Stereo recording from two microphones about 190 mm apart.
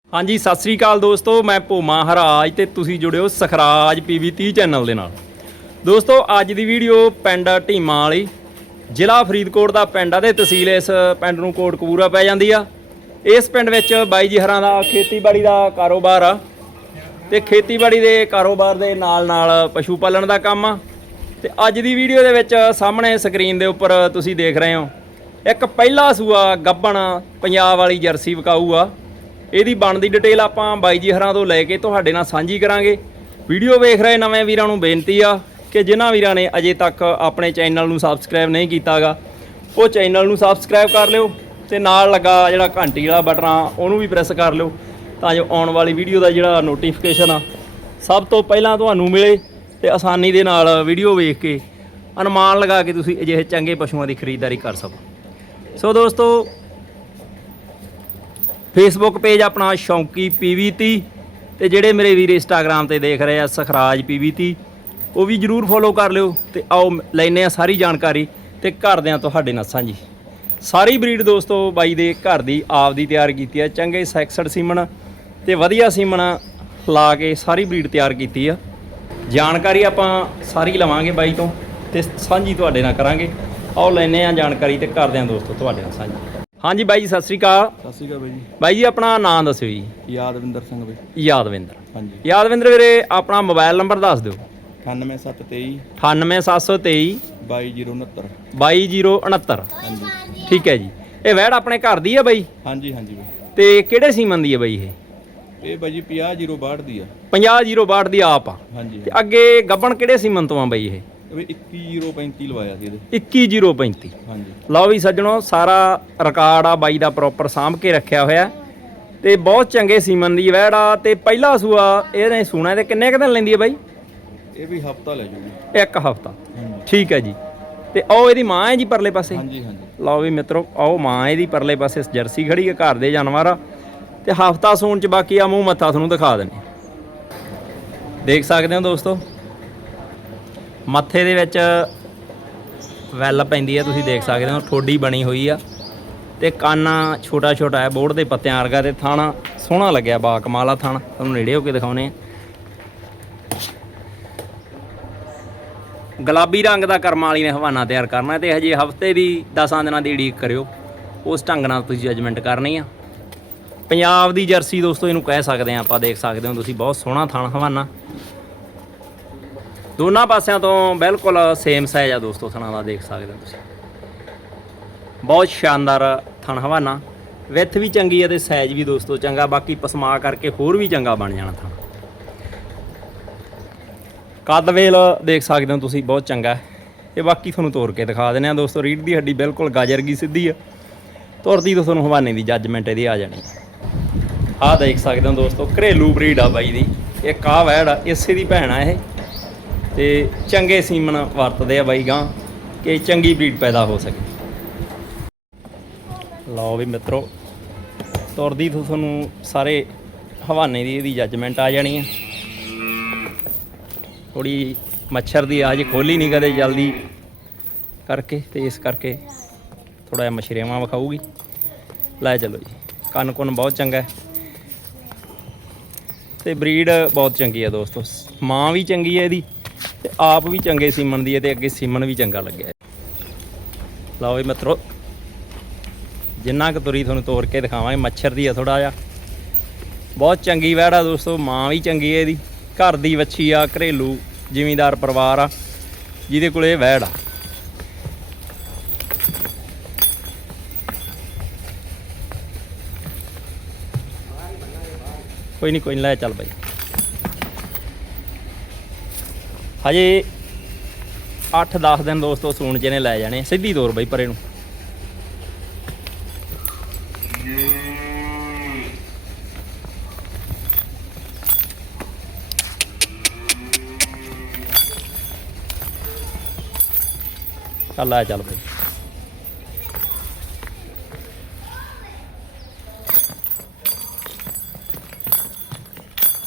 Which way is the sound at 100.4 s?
5° left (ahead or behind).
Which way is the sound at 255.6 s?
5° left (ahead or behind).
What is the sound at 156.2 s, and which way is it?
A man's voice, centre (ahead or behind).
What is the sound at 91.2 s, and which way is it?
Speech, 5° left (ahead or behind).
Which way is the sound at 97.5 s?
40° left (ahead or behind).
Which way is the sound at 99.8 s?
20° left (ahead or behind).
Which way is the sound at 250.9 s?
10° right (ahead or behind).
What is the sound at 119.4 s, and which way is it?
Speech, 10° left (ahead or behind).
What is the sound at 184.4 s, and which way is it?
Speech, centre (ahead or behind).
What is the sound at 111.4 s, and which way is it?
Speech, 40° left (ahead or behind).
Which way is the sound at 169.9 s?
5° left (ahead or behind).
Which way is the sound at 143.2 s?
Centre (ahead or behind).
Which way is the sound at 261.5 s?
Centre (ahead or behind).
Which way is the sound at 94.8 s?
40° left (ahead or behind).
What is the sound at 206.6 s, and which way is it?
Speech, centre (ahead or behind).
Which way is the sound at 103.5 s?
5° left (ahead or behind).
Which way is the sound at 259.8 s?
Centre (ahead or behind).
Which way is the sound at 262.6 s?
Centre (ahead or behind).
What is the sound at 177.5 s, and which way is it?
Speech, 20° left (ahead or behind).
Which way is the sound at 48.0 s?
5° right (ahead or behind).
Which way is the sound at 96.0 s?
5° left (ahead or behind).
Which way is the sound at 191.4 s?
Centre (ahead or behind).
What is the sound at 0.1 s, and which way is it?
Speech, centre (ahead or behind).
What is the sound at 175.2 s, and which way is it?
Speech, centre (ahead or behind).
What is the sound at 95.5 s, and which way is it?
Speech, 40° left (ahead or behind).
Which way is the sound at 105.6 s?
40° left (ahead or behind).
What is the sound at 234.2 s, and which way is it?
Speech, centre (ahead or behind).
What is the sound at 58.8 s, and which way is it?
Speech, centre (ahead or behind).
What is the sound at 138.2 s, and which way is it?
Speech, centre (ahead or behind).